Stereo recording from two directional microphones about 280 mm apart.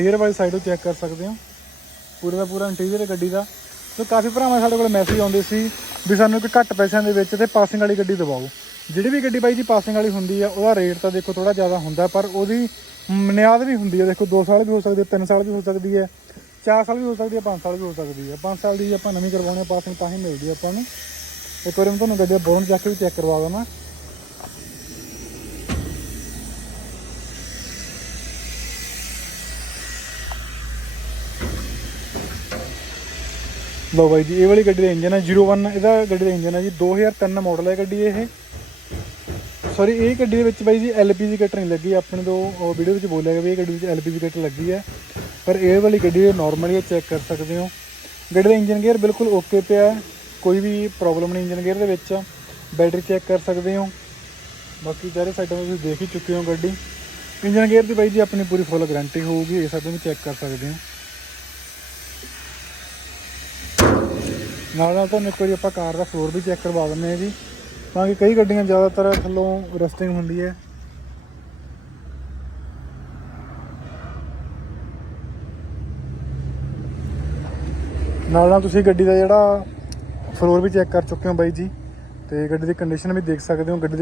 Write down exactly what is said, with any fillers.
Air ਵਾਲੀ side ਤੋਂ check ਕਰ ਸਕਦੇ ਹੋ ਪੂਰਾ ਦਾ ਪੂਰਾ ਇੰਟੀਰੀਅਰ ਗੱਡੀ ਦਾ। ਸੋ ਕਾਫੀ ਭਰਾਵਾਂ ਸਾਡੇ ਕੋਲ ਮੈਸੇਜ ਆਉਂਦੇ ਸੀ ਵੀ ਸਾਨੂੰ ਇੱਕ ਘੱਟ ਪੈਸਿਆਂ ਦੇ ਵਿੱਚ ਤੇ ਪਾਸਿੰਗ ਵਾਲੀ ਗੱਡੀ ਦਿਵਾਓ। ਜਿਹੜੀ ਵੀ ਗੱਡੀ ਬਾਈ ਜੀ ਪਾਸਿੰਗ ਵਾਲੀ ਹੁੰਦੀ ਆ ਉਹਦਾ ਰੇਟ ਤਾਂ ਦੇਖੋ ਥੋੜ੍ਹਾ ਜ਼ਿਆਦਾ ਹੁੰਦਾ, ਪਰ ਉਹਦੀ ਮਿਆਦ ਵੀ ਹੁੰਦੀ ਹੈ। ਦੇਖੋ ਦੋ ਸਾਲ ਵੀ ਹੋ ਸਕਦੀ ਹੈ, ਤਿੰਨ ਸਾਲ ਵੀ ਹੋ ਸਕਦੀ ਹੈ, ਚਾਰ ਸਾਲ ਵੀ ਹੋ ਸਕਦੀ ਹੈ, ਪੰਜ ਸਾਲ ਵੀ ਹੋ ਸਕਦੀ ਹੈ। ਪੰਜ ਸਾਲ ਦੀ ਆਪਾਂ ਨਵੀਂ ਕਰਵਾਉਣੀ ਪਾਸਿੰਗ ਤਾਂ ਹੀ ਮਿਲਦੀ ਹੈ ਆਪਾਂ ਨੂੰ। ਇੱਕ ਵਾਰੀ ਮੈਂ ਤੁਹਾਨੂੰ ਗੱਡੀ ਦਾ ਬੋਨਟ ਚੱਕ ਕੇ ਵੀ ਚੈੱਕ ਕਰਵਾ ਦੇਵਾਂ। ਲਓ ਬਾਈ ਜੀ, ਇਹ ਵਾਲੀ ਗੱਡੀ ਦਾ ਇੰਜਨ ਹੈ ਜ਼ੀਰੋ ਵਨ ਇਹਦਾ ਗੱਡੀ ਦਾ ਇੰਜਨ ਹੈ ਜੀ। ਦੋ ਹਜ਼ਾਰ ਤਿੰਨ ਮਾਡਲ ਹੈ ਗੱਡੀ ਇਹ। ਸੌਰੀ ਇਹ ਗੱਡੀ ਦੇ ਵਿੱਚ ਬਾਈ ਜੀ ਐਲ ਪੀ ਜੀ ਕਟਰ ਨਹੀਂ ਲੱਗੀ। ਆਪਣੇ ਤੋਂ ਵੀਡੀਓ ਵਿੱਚ ਬੋਲਿਆ ਗਿਆ ਵੀ ਇਹ ਗੱਡੀ ਵਿੱਚ ਐਲ ਪੀ ਜੀ ਕਟਰ ਲੱਗੀ ਹੈ, ਪਰ ਇਹ ਵਾਲੀ ਗੱਡੀ ਨੋਰਮਲੀ ਚੈੱਕ ਕਰ ਸਕਦੇ ਹੋ। ਗੱਡੀ ਦਾ ਇੰਜਨ ਗੇਅਰ ਬਿਲਕੁਲ ਓਕੇ ਪਿਆ, ਕੋਈ ਵੀ ਪ੍ਰੋਬਲਮ ਨਹੀਂ ਇੰਜਨ ਗੇਅਰ ਦੇ ਵਿੱਚ। ਬੈਟਰੀ ਚੈੱਕ ਕਰ ਸਕਦੇ ਹੋ, ਬਾਕੀ ਚਾਰੇ ਸਾਈਡਾਂ ਤੋਂ ਤੁਸੀਂ ਦੇਖ ਹੀ ਚੁੱਕੇ ਹੋ ਗੱਡੀ। ਇੰਜਨ ਗੇਅਰ ਦੀ ਬਾਈ ਜੀ ਆਪਣੀ ਪੂਰੀ ਫੁੱਲ ਗਰੰਟੀ ਹੋਊਗੀ, ਇਹ ਸਾਈਡੋਂ ਵੀ ਚੈੱਕ ਕਰ ਸਕਦੇ ਹੋ। ਨਾਲ ਨਾਲ ਤੁਹਾਨੂੰ ਇੱਕ ਵਾਰੀ ਆਪਾਂ ਕਾਰ ਦਾ ਫਲੋਰ ਵੀ ਚੈੱਕ ਕਰਵਾ ਦਿੰਦੇ ਹਾਂ ਜੀ, ਤਾਂ ਕਿ ਕਈ ਗੱਡੀਆਂ ਜ਼ਿਆਦਾਤਰ ਥੱਲੋਂ ਰਸਟਿੰਗ ਹੁੰਦੀ ਹੈ। ਨਾਲ ਨਾਲ ਤੁਸੀਂ ਗੱਡੀ ਦਾ ਜਿਹੜਾ ਫਲੋਰ ਵੀ ਚੈੱਕ ਕਰ ਚੁੱਕੇ ਹੋ ਬਾਈ ਜੀ, ਤੇ ਗੱਡੀ ਦੀ ਕੰਡੀਸ਼ਨ ਵੀ ਦੇਖ ਸਕਦੇ ਹੋ। ਗੱਡੀ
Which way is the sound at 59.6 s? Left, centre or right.
Centre.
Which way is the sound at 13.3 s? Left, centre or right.
Centre.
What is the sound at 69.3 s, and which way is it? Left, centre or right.
Speech, right.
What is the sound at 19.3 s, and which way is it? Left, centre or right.
Speech, right.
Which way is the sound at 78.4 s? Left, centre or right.
Centre.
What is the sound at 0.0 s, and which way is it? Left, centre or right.
Speech, centre.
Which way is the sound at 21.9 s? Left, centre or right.
Right.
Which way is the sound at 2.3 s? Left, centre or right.
Centre.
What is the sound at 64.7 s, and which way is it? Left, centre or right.
Speech, right.